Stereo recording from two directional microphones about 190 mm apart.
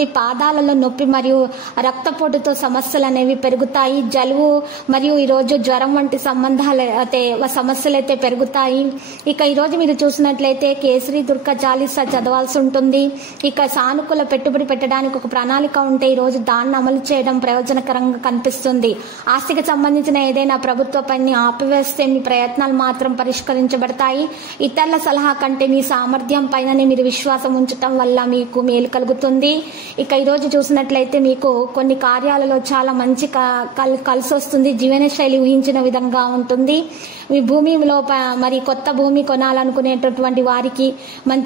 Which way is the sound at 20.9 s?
55° right (ahead or behind).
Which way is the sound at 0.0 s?
50° right (ahead or behind).